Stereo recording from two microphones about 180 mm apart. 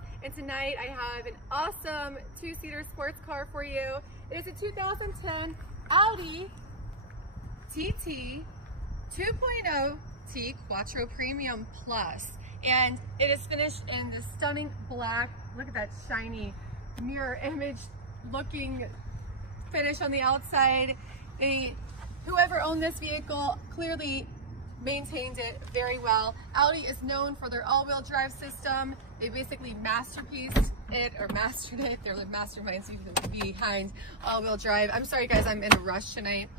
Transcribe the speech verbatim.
And tonight I have an awesome two-seater sports car for you. It is a two thousand ten Audi T T two point oh T Quattro Premium Plus. And it is finished in this stunning black. Look at that shiny mirror image looking finish on the outside. They, whoever owned this vehicle clearly maintained it very well. Audi is known for their all-wheel drive system. They basically masterpieced it or mastered it. They're the masterminds behind all-wheel drive. I'm sorry guys, I'm in a rush tonight.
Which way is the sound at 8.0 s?
60° right (ahead or behind).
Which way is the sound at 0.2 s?
10° right (ahead or behind).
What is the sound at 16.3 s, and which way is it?
Speech, centre (ahead or behind).